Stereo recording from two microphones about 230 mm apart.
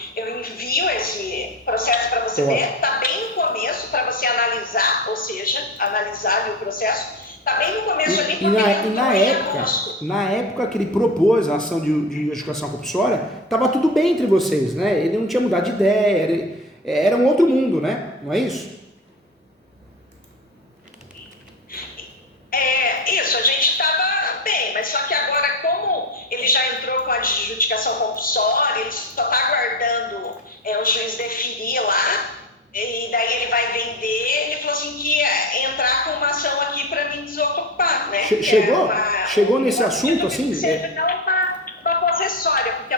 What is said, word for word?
Eu envio esse processo para você ver, está bem no começo para você analisar, ou seja, analisar ali o processo, está bem no começo e, ali porque e na, e na época, na época que ele propôs a ação de, de adjudicação compulsória, estava tudo bem entre vocês, né? Ele não tinha mudado de ideia, ele, era um outro mundo, né? Não é isso? É, isso, a gente estava bem, mas só que agora, como ele já entrou com a adjudicação compulsória, ele só está aguardando é, o juiz deferir lá, e daí ele vai vender, ele falou assim que ia entrar com uma ação aqui para me desocupar, né? Che- chegou, é uma, chegou nesse assunto, assim? É... Não uma, uma possessória, porque a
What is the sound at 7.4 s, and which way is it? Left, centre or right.
A woman's voice, left.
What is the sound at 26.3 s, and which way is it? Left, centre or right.
A woman's voice, left.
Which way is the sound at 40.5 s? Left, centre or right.
Left.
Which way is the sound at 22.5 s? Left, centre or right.
Left.